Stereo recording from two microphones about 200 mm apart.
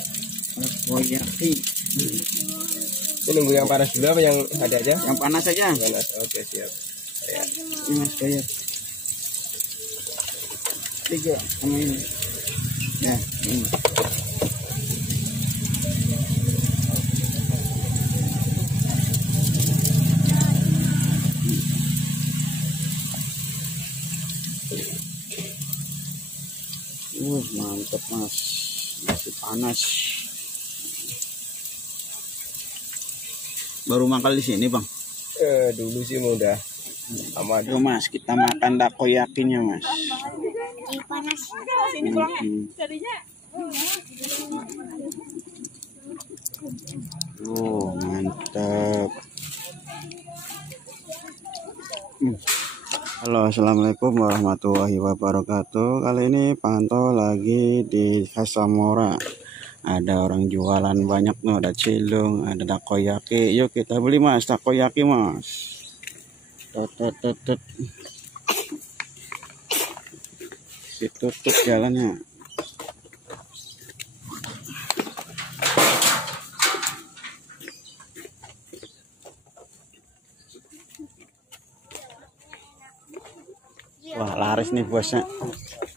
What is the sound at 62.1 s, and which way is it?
Speech, 40° right (ahead or behind).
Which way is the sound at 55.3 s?
20° right (ahead or behind).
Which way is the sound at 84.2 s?
30° right (ahead or behind).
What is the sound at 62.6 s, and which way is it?
Speech, 25° right (ahead or behind).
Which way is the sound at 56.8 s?
40° right (ahead or behind).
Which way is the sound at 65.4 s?
15° right (ahead or behind).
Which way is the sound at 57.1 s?
20° right (ahead or behind).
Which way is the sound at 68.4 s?
35° left (ahead or behind).